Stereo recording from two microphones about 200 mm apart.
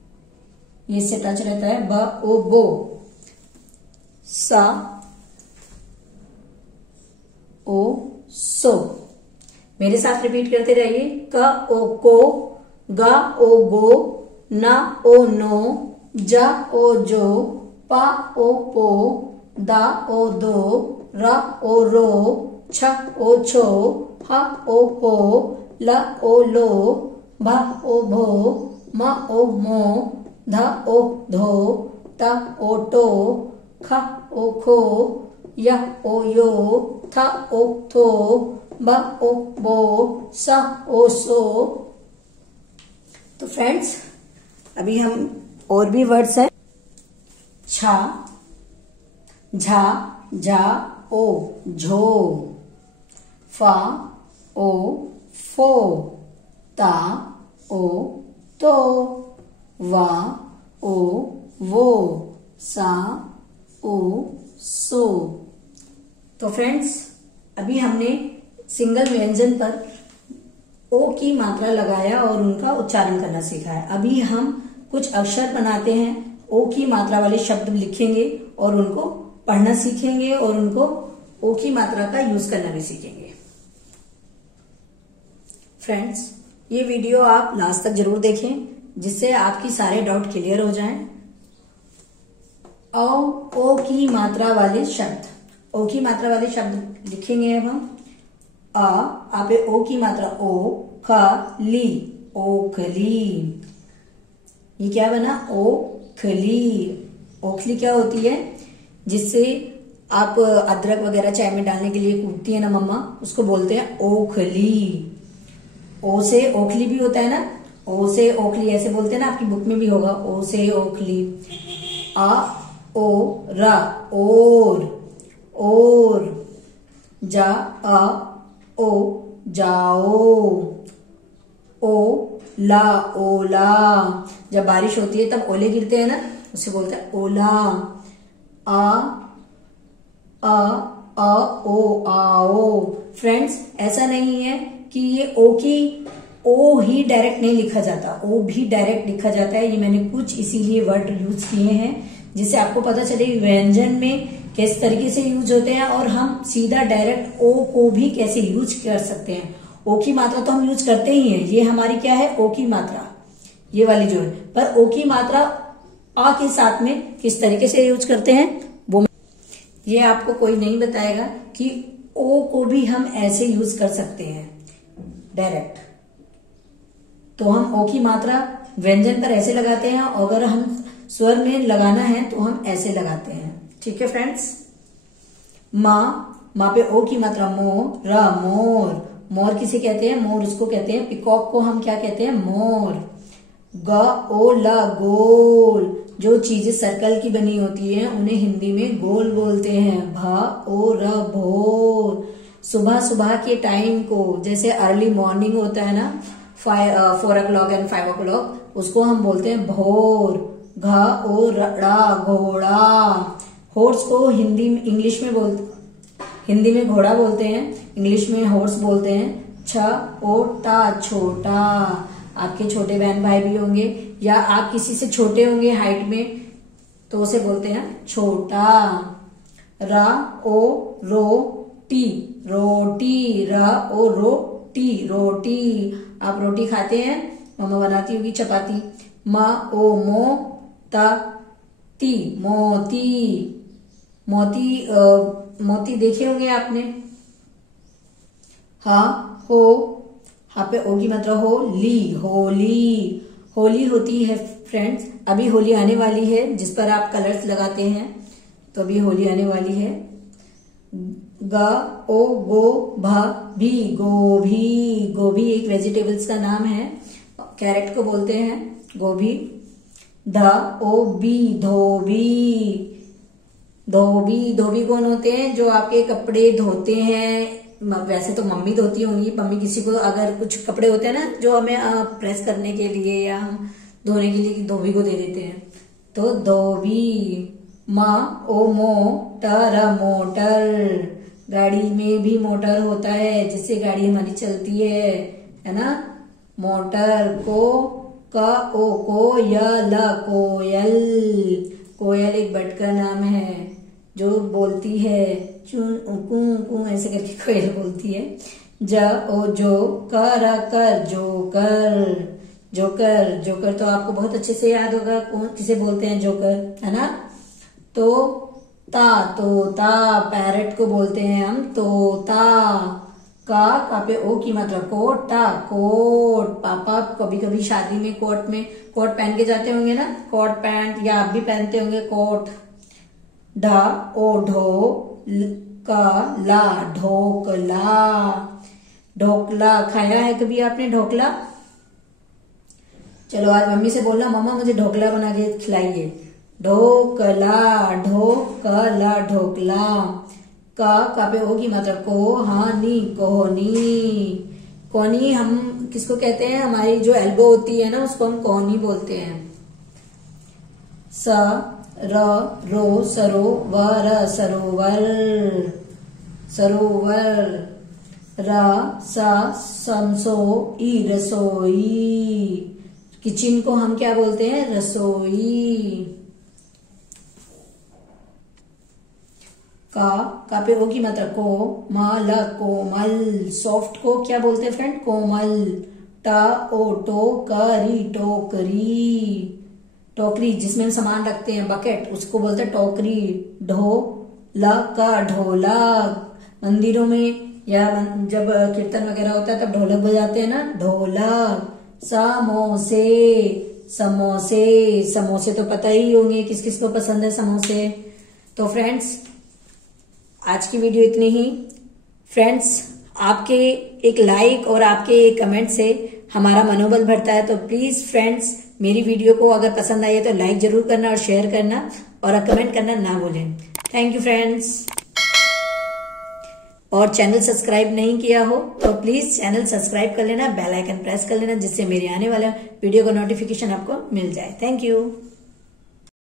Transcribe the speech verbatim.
ये से टच रहता है, ब ओ बो, सा ओ सो। मेरे साथ रिपीट करते रहिए, क ओ को, ग ओ गो, न ओ नो, ज ओ जो, प ओ पो, द ओ दो, र ओ रो, छ ओ छो, ह ओ हो, ल ओ लो, भ ओ भो, म ओ मो, ध ओ धो, त ओ टो, ख ओ खो, य ओ यो, थ ओ थो, ब ओ बो, स ओ सो। तो फ्रेंड्स अभी हम और भी वर्ड्स हैं, छा, झा, जा ओ झो, फा ओ फो, ता ओ तो, वा ओ वो, सा ओ सो। तो फ्रेंड्स अभी हमने सिंगल व्यंजन पर ओ की मात्रा लगाया और उनका उच्चारण करना सीखा है। अभी हम कुछ अक्षर बनाते हैं, ओ की मात्रा वाले शब्द लिखेंगे और उनको पढ़ना सीखेंगे और उनको ओ की मात्रा का यूज करना भी सीखेंगे। फ्रेंड्स ये वीडियो आप लास्ट तक जरूर देखें, जिससे आपकी सारे डाउट क्लियर हो जाएं। औ ओ की मात्रा वाले शब्द, ओ की मात्रा वाले शब्द लिखेंगे अब हम। अ आपे ओ की मात्रा ओ, ख ली ओखली, ये क्या बना ओखली। ओखली क्या होती है, जिससे आप अदरक वगैरह चाय में डालने के लिए कूटती है ना मम्मा, उसको बोलते हैं ओखली। ओ से ओखली भी होता है ना, ओ से ओखली ऐसे बोलते हैं ना, आपकी बुक में भी होगा ओ से ओखली। आ ओ रा ओर, ओर, जा अ ओ जाओ, ओ ला ओला, जब बारिश होती है तब ओले गिरते हैं ना, उसे बोलते हैं ओला। आ अ अ ओ आओ। फ्रेंड्स ऐसा नहीं है कि ये ओ की ओ ही डायरेक्ट नहीं लिखा जाता, ओ भी डायरेक्ट लिखा जाता है। ये मैंने कुछ इसीलिए वर्ड यूज किए हैं जिससे आपको पता चले व्यंजन में किस तरीके से यूज होते हैं और हम सीधा डायरेक्ट ओ को भी कैसे यूज कर सकते हैं। ओ की मात्रा तो हम यूज करते ही हैं, ये हमारी क्या है ओ की मात्रा, ये वाली जो है, पर ओ की मात्रा आ के साथ में किस तरीके से यूज करते हैं वो ये आपको कोई नहीं बताएगा कि ओ को भी हम ऐसे यूज कर सकते हैं डायरेक्ट। तो हम ओ की मात्रा व्यंजन पर ऐसे लगाते हैं, अगर हम स्वर में लगाना है तो हम ऐसे लगाते हैं। ठीक है फ्रेंड्स। माँ, माँ पे ओ की मात्रा मो, र मोर, मोर किसे कहते हैं, मोर उसको कहते हैं, पिकॉक को हम क्या कहते हैं मोर। ग ओ ल गोल, जो चीजें सर्कल की बनी होती है उन्हें हिंदी में गोल बोलते हैं। भ ओ र भोर, सुबह सुबह के टाइम को, जैसे अर्ली मॉर्निंग होता है ना, five four O clock and five O clock, उसको हम बोलते हैं भोर। घ ओ रड़ा घोड़ा, हॉर्स को हिंदी में इंग्लिश में बोलते हिंदी में घोड़ा बोलते हैं, इंग्लिश में हॉर्स बोलते हैं। छ ओ टा छोटा, आपके छोटे बहन भाई भी होंगे या आप किसी से छोटे होंगे हाइट में तो उसे बोलते हैं छोटा। रा ओ रो टी, रोटी, रा ओ रो टी, रोटी। आप रोटी खाते हैं, मम्मा बनाती होगी चपाती। म ओ मो ता ती, मोती, मोती आ, मोती देखे होंगे आपने। हा हो, हा पे ओ की मात्रा हो, ली, होली। होली होती है फ्रेंड्स, अभी होली आने वाली है जिस पर आप कलर्स लगाते हैं, तो अभी होली आने वाली है। ग ओ गो भ भी, गोभी, गोभी एक वेजिटेबल्स का नाम है, कैरेट को बोलते हैं गोभी। ध ओ बी, धोबी, धोबी, धोबी कौन होते हैं? जो आपके कपड़े धोते हैं। वैसे तो मम्मी धोती होंगी, मम्मी किसी को अगर कुछ कपड़े होते हैं ना जो हमें प्रेस करने के लिए या हम धोने के लिए धोबी को दे देते हैं, तो धोबी। म ओ मोटर, मोटर, गाड़ी में भी मोटर होता है जिससे गाड़ी हमारी चलती है, है ना। मोटर। को क ओ कोयल, कोयल, कोयल एक बर्ड का नाम है जो बोलती है, चू कू कू ऐसे करके कोयल बोलती है। ज ओ जो कर कर, जोकर, जोकर, जोकर तो आपको बहुत अच्छे से याद होगा कौन किसे बोलते हैं, जोकर, है ना। तो ता, तोता, पैरट को बोलते हैं हम तोता। का, का पे ओ की मात्रा कोटा, कोट, पापा कभी कभी शादी में कोट में कोट पहन के जाते होंगे ना, कोट पैंट, या आप भी पहनते होंगे कोट। ढ ओ ढो का ला, ढोकला, ढोकला खाया है कभी आपने ढोकला? चलो आज मम्मी से बोलना, मम्मा मुझे ढोकला बना के खिलाइए। ढोकला, ढोकला, ढोकला। का, का पे ओ की मात्रा कोहानी, कोहनी, कोहनी हम किसको कहते हैं? हमारी जो एल्बो होती है ना उसको हम कोहनी बोलते हैं। स र रो सरोवर, सरोवर, सरोवर। र सा समसोई, रसोई, किचन को हम क्या बोलते हैं? रसोई। का, का पे ओ की मात्रा को मल, कोमल, सॉफ्ट को क्या बोलते हैं फ्रेंड? कोमल। टा ओ टोकरी, टोकरी, टोकरी जिसमें हम सामान रखते हैं, बकेट, उसको बोलते हैं टोकरी। ढो ला का, ढोलक, मंदिरों में या जब कीर्तन वगैरह होता है तब ढोलक बजाते हैं ना, ढोलक। समोसे, समोसे, समोसे तो पता ही होंगे किस किस को पसंद है समोसे। तो फ्रेंड्स आज की वीडियो इतनी ही। फ्रेंड्स आपके एक लाइक और आपके एक कमेंट से हमारा मनोबल बढ़ता है, तो प्लीज फ्रेंड्स मेरी वीडियो को अगर पसंद आई है तो लाइक जरूर करना और शेयर करना और कमेंट करना ना भूलें। Thank you friends. और चैनल सब्सक्राइब नहीं किया हो तो प्लीज चैनल सब्सक्राइब कर लेना, बेल आइकन प्रेस कर लेना जिससे मेरे आने वाला वीडियो का नोटिफिकेशन आपको मिल जाए। Thank you.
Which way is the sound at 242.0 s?
35° right (ahead or behind).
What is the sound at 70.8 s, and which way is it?
A woman's voice, 45° right (ahead or behind).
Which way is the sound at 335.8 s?
40° right (ahead or behind).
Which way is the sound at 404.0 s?
30° right (ahead or behind).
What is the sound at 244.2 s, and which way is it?
Speech, 40° right (ahead or behind).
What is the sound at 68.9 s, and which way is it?
A woman's voice, 40° right (ahead or behind).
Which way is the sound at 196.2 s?
35° right (ahead or behind).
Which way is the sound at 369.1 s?
30° right (ahead or behind).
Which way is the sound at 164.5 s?
35° right (ahead or behind).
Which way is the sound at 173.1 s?
35° right (ahead or behind).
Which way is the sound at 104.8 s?
40° right (ahead or behind).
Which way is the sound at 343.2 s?
40° right (ahead or behind).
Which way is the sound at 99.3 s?
35° right (ahead or behind).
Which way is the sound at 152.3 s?
35° right (ahead or behind).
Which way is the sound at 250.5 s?
35° right (ahead or behind).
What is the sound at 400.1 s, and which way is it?
A woman's voice, 35° right (ahead or behind).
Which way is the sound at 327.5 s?
45° right (ahead or behind).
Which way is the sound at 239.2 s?
40° right (ahead or behind).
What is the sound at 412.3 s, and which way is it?
A woman's voice, 40° right (ahead or behind).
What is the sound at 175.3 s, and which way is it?
A man's voice, 40° right (ahead or behind).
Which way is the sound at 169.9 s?
45° right (ahead or behind).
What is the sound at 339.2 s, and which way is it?
A woman's voice, 40° right (ahead or behind).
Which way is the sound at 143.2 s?
40° right (ahead or behind).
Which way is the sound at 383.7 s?
40° right (ahead or behind).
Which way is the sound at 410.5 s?
45° right (ahead or behind).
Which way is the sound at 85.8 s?
45° right (ahead or behind).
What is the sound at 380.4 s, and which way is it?
A woman's voice, 35° right (ahead or behind).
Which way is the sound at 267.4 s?
45° right (ahead or behind).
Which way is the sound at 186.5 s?
35° right (ahead or behind).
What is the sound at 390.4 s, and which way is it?
A woman's voice, 40° right (ahead or behind).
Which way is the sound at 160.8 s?
35° right (ahead or behind).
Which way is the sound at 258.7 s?
40° right (ahead or behind).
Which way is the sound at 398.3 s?
50° right (ahead or behind).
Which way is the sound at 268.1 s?
50° right (ahead or behind).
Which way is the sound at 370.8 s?
30° right (ahead or behind).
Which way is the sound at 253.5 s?
35° right (ahead or behind).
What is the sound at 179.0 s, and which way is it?
A woman's voice, 40° right (ahead or behind).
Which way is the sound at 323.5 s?
30° right (ahead or behind).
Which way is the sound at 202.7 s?
35° right (ahead or behind).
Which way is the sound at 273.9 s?
45° right (ahead or behind).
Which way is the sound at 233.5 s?
35° right (ahead or behind).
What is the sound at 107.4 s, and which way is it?
A woman's voice, 35° right (ahead or behind).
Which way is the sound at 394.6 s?
35° right (ahead or behind).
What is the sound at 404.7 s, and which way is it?
A woman's voice, 35° right (ahead or behind).